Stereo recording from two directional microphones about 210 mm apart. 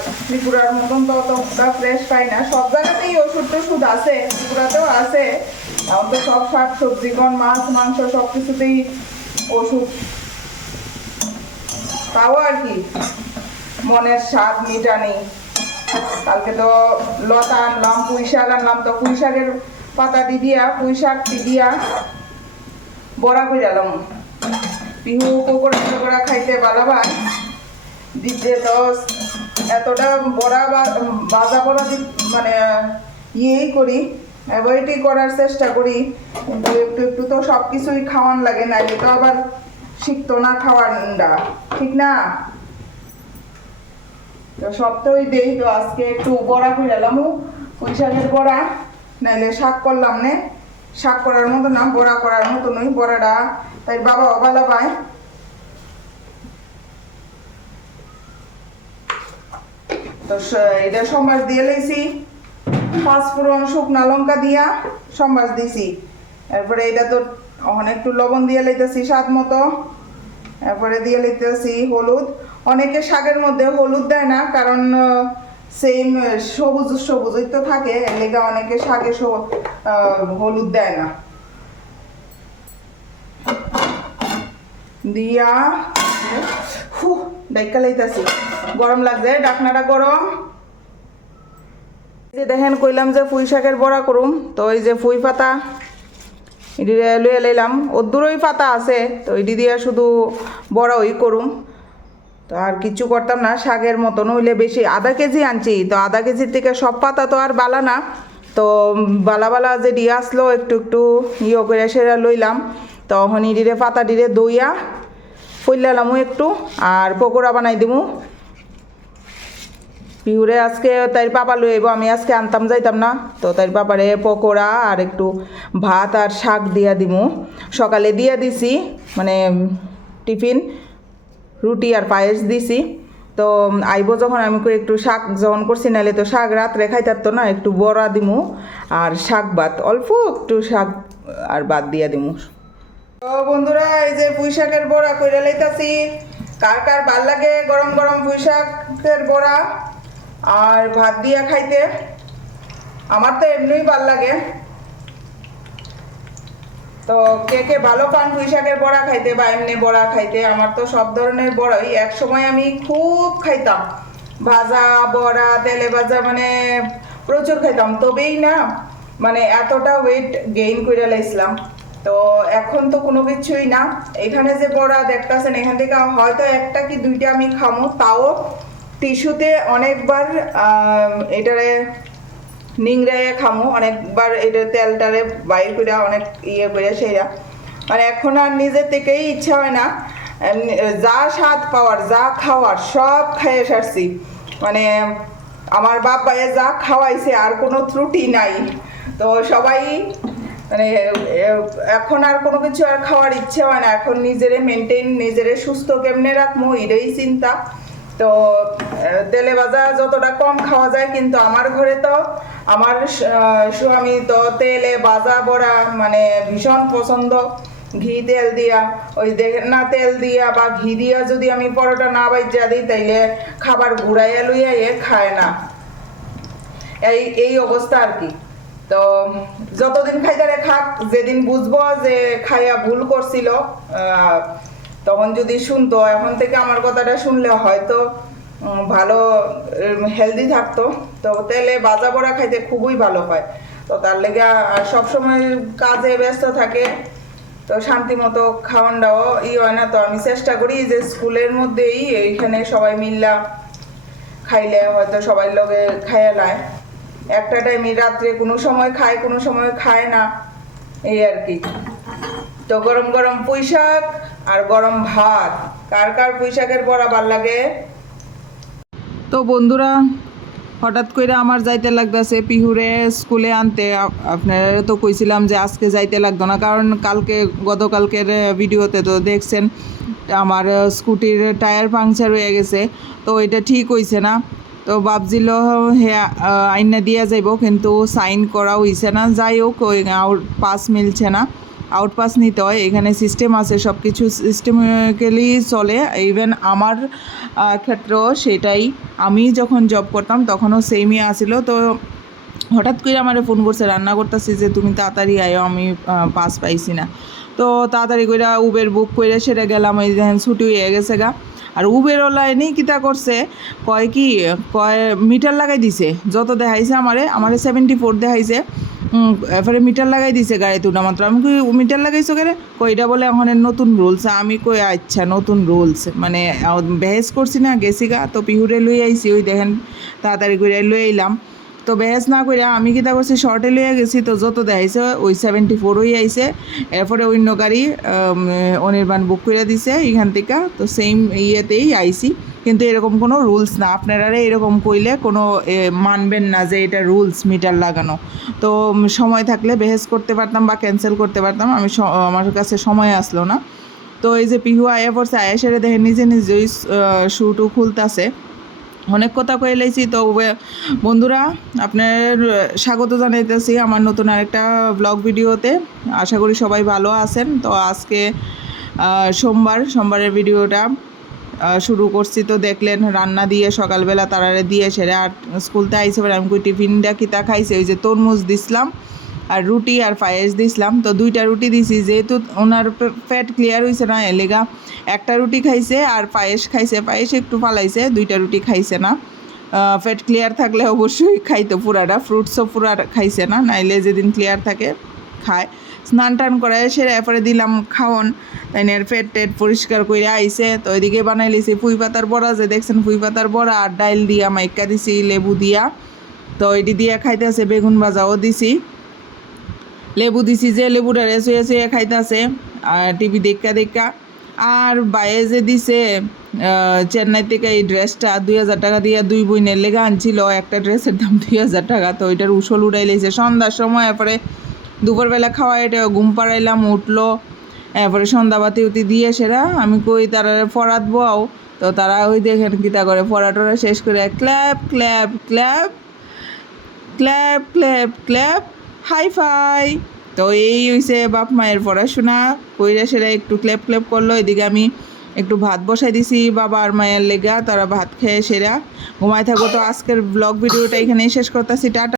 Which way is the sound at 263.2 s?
45° right (ahead or behind).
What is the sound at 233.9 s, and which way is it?
Speech, 50° right (ahead or behind).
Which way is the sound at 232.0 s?
50° right (ahead or behind).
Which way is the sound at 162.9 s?
30° right (ahead or behind).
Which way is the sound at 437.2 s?
30° right (ahead or behind).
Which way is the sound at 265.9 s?
40° right (ahead or behind).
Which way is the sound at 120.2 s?
5° right (ahead or behind).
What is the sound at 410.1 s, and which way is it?
Speech, 30° right (ahead or behind).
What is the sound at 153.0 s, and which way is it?
Speech, 50° right (ahead or behind).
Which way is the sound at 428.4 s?
30° right (ahead or behind).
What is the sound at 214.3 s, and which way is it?
Speech, 45° right (ahead or behind).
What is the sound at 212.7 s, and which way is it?
A man's voice, 40° right (ahead or behind).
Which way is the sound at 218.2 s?
45° right (ahead or behind).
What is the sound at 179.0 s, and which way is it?
Speech, 30° right (ahead or behind).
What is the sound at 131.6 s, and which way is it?
Speech, 5° right (ahead or behind).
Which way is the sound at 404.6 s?
25° right (ahead or behind).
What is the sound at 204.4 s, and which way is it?
A man's voice, 45° right (ahead or behind).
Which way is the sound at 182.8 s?
35° right (ahead or behind).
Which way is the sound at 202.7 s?
50° right (ahead or behind).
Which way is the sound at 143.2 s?
20° right (ahead or behind).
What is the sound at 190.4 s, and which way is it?
A man's voice, 35° right (ahead or behind).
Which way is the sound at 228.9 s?
50° right (ahead or behind).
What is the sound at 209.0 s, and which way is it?
A man's voice, 50° right (ahead or behind).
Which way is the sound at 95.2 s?
5° left (ahead or behind).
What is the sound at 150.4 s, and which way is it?
Speech, 50° right (ahead or behind).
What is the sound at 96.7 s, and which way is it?
Speech, centre (ahead or behind).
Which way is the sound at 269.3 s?
25° right (ahead or behind).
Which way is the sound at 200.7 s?
55° right (ahead or behind).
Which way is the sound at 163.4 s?
45° right (ahead or behind).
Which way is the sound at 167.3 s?
45° right (ahead or behind).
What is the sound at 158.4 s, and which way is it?
Speech, 45° right (ahead or behind).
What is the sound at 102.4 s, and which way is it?
Speech, centre (ahead or behind).